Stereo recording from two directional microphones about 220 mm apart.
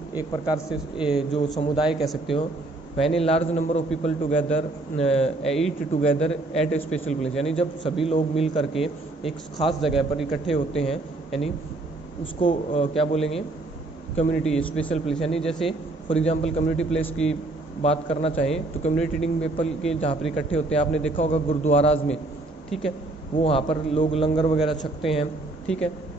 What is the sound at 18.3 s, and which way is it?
Speech, 5° left (ahead or behind).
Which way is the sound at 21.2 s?
25° left (ahead or behind).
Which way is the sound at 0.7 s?
5° right (ahead or behind).